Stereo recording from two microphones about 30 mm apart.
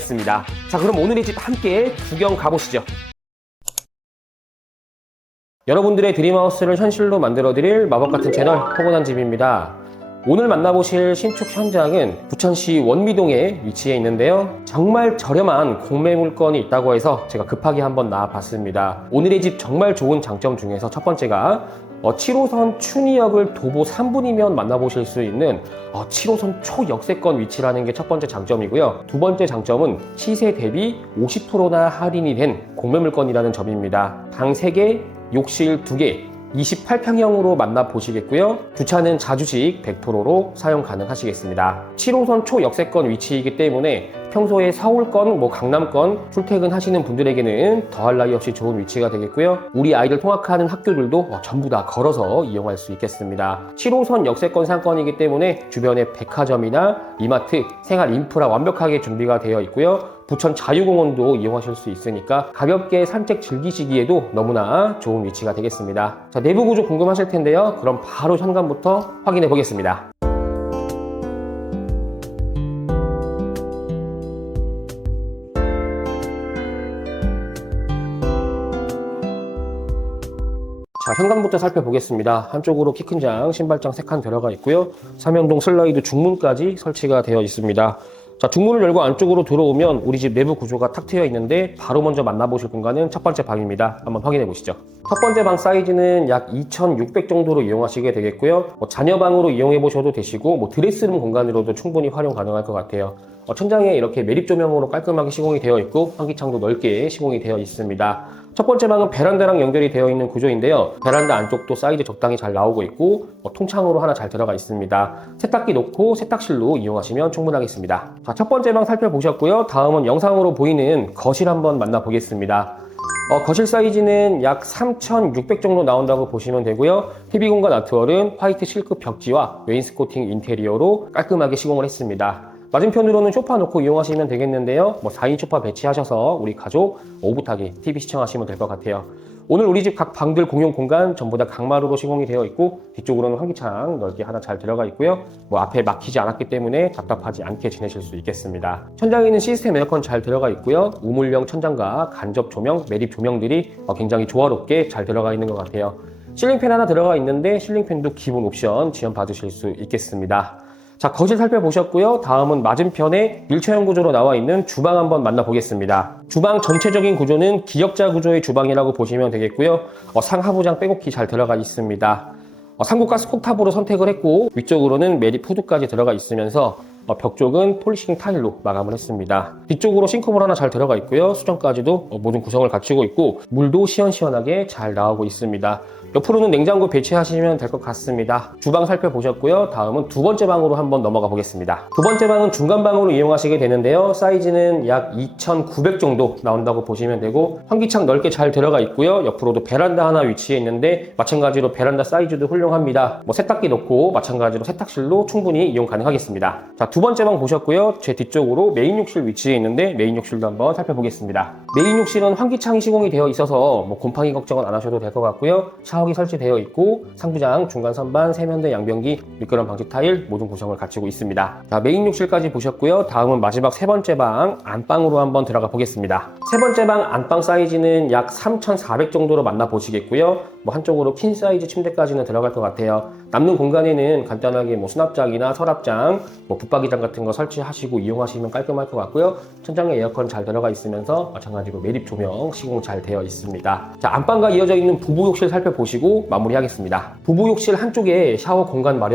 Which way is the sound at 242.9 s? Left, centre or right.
Left.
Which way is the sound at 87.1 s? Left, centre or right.
Left.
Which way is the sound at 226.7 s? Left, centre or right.
Left.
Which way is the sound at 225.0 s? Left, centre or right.
Centre.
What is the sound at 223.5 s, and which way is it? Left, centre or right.
Speech, left.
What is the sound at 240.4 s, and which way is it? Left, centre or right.
Speech, left.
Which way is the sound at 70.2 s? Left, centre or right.
Centre.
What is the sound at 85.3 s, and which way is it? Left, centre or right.
Speech, centre.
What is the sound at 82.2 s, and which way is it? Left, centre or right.
Speech, left.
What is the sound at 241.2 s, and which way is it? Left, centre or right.
Speech, centre.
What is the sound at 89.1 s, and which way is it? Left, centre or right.
Speech, left.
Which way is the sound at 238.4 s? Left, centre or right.
Centre.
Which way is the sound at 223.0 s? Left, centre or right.
Centre.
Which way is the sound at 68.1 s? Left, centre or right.
Left.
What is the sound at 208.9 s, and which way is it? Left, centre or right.
Speech, centre.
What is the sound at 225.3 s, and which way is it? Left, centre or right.
Speech, left.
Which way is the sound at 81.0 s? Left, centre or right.
Left.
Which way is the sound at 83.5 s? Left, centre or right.
Left.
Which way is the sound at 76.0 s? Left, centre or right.
Centre.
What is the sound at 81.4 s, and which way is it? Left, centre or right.
Speech, left.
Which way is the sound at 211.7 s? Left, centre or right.
Centre.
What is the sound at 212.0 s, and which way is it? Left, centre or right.
Speech, left.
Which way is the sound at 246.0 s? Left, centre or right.
Left.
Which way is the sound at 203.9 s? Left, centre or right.
Left.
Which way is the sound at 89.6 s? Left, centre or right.
Centre.